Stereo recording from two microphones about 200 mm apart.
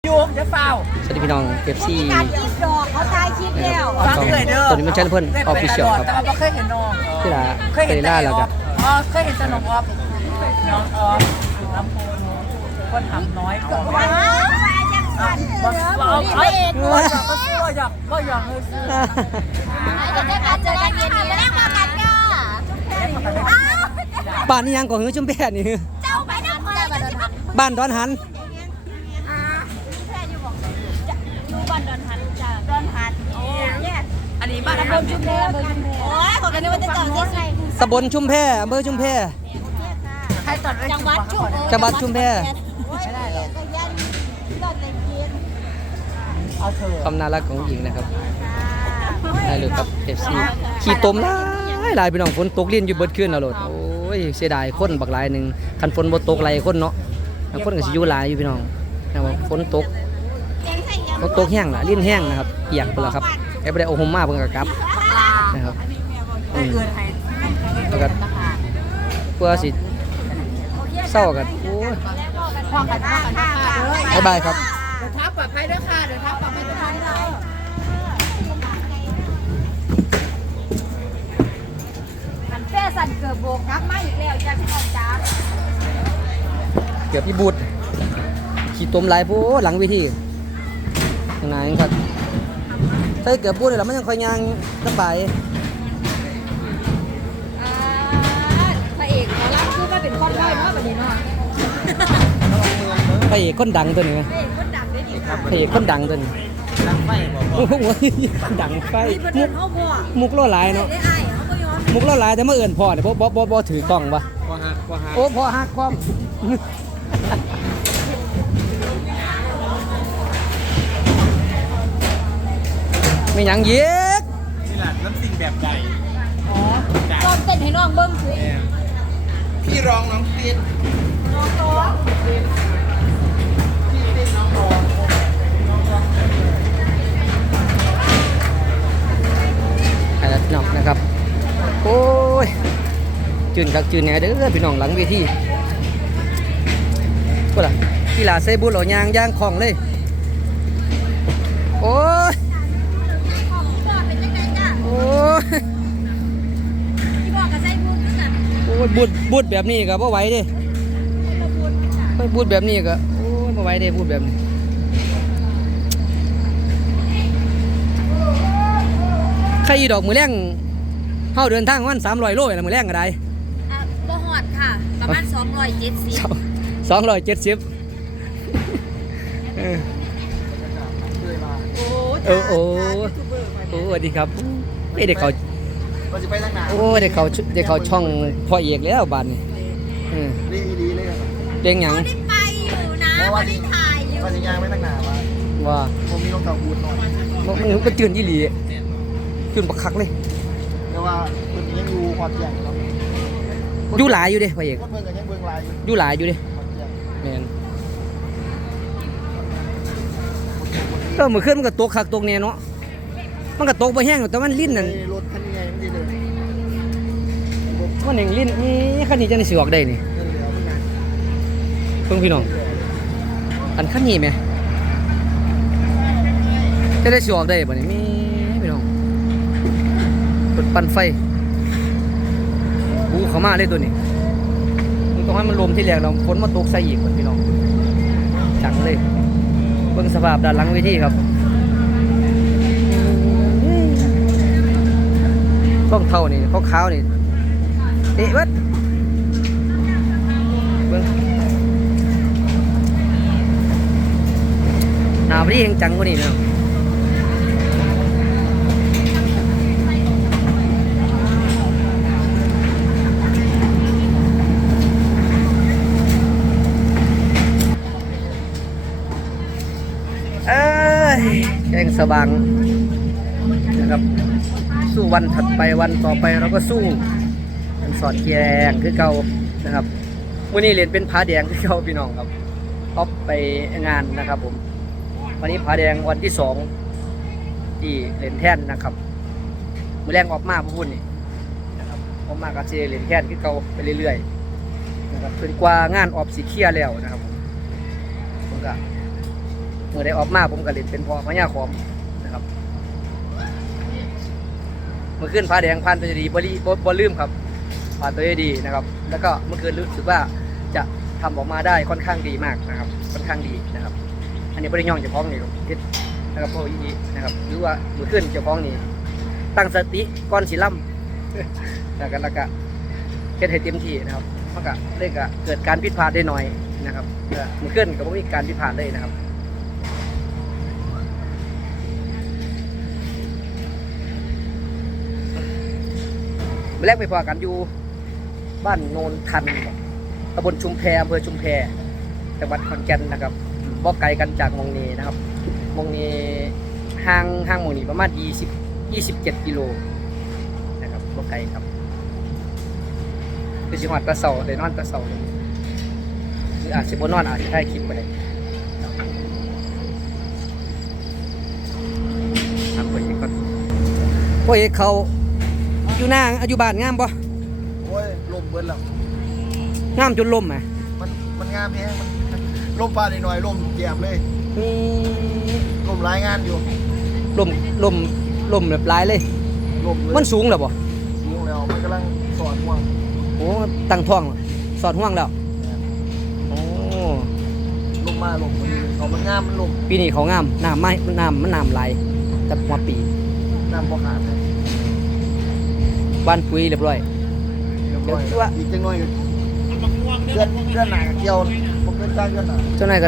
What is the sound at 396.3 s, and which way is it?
Speech, 10° right (ahead or behind).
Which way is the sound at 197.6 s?
20° right (ahead or behind).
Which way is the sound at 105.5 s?
25° right (ahead or behind).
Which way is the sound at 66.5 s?
15° right (ahead or behind).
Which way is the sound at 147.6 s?
15° right (ahead or behind).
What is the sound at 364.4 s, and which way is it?
Speech, 15° right (ahead or behind).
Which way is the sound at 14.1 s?
20° right (ahead or behind).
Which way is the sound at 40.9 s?
30° right (ahead or behind).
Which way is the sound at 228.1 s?
30° right (ahead or behind).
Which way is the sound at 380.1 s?
15° right (ahead or behind).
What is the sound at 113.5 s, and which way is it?
Speech, 20° right (ahead or behind).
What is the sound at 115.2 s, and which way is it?
Speech, centre (ahead or behind).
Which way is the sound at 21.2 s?
45° right (ahead or behind).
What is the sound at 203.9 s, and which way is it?
Speech, 20° right (ahead or behind).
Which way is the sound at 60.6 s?
30° right (ahead or behind).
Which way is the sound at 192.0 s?
65° right (ahead or behind).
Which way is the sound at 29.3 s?
55° left (ahead or behind).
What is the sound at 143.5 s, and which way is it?
Speech, 20° right (ahead or behind).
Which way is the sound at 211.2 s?
10° right (ahead or behind).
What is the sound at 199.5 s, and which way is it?
Speech, 15° right (ahead or behind).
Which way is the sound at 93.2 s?
15° right (ahead or behind).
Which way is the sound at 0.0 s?
10° left (ahead or behind).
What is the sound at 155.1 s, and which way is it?
Speech, 20° right (ahead or behind).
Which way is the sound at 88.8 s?
20° right (ahead or behind).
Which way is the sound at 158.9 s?
40° right (ahead or behind).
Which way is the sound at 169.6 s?
30° right (ahead or behind).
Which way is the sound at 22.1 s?
25° right (ahead or behind).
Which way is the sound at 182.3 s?
20° right (ahead or behind).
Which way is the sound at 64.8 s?
35° right (ahead or behind).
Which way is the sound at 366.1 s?
5° right (ahead or behind).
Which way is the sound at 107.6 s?
25° right (ahead or behind).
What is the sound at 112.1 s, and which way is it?
Speech, 35° right (ahead or behind).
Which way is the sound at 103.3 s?
30° right (ahead or behind).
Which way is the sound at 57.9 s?
10° left (ahead or behind).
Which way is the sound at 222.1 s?
40° right (ahead or behind).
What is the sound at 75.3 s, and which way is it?
Speech, 55° left (ahead or behind).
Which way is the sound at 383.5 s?
10° right (ahead or behind).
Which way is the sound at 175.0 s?
30° right (ahead or behind).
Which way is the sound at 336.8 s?
10° right (ahead or behind).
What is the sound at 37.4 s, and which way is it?
A woman's voice, 5° left (ahead or behind).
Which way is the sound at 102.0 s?
60° right (ahead or behind).